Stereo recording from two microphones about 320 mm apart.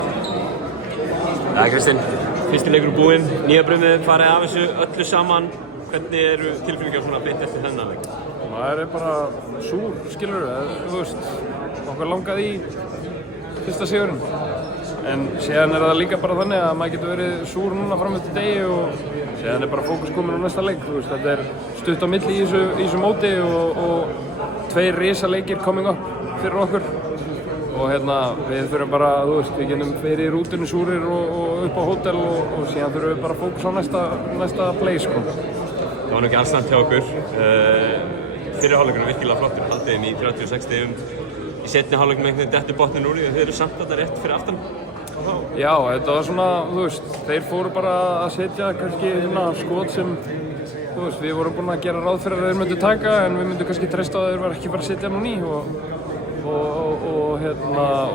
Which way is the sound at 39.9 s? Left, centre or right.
Right.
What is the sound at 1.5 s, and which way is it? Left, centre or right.
Speech, centre.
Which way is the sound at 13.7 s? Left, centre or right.
Centre.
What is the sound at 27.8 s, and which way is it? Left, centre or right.
Speech, centre.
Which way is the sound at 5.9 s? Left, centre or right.
Centre.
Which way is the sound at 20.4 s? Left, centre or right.
Centre.